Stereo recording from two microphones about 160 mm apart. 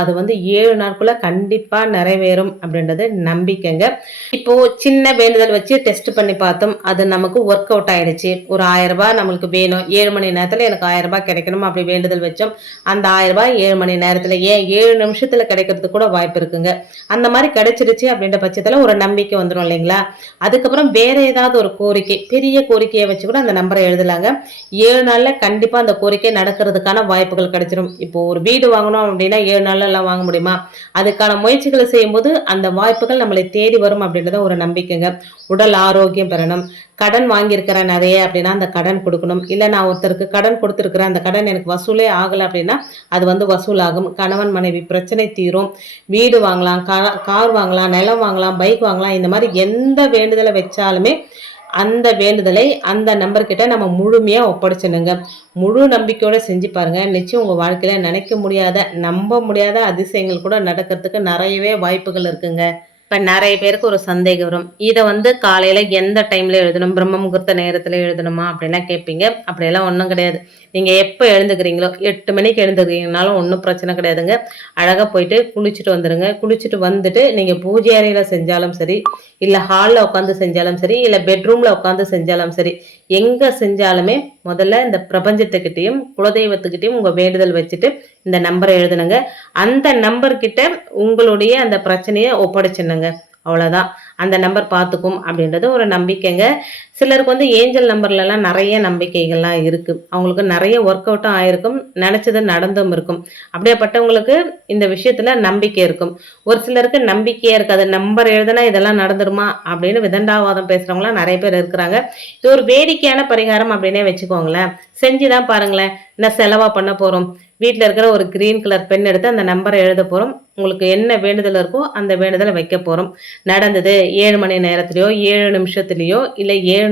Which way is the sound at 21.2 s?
20° right (ahead or behind).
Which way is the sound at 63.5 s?
5° right (ahead or behind).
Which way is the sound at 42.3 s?
25° right (ahead or behind).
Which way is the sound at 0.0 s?
20° right (ahead or behind).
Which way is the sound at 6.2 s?
15° right (ahead or behind).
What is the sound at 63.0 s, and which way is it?
Speech, 5° right (ahead or behind).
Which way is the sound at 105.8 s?
10° right (ahead or behind).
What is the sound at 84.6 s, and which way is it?
Speech, 15° right (ahead or behind).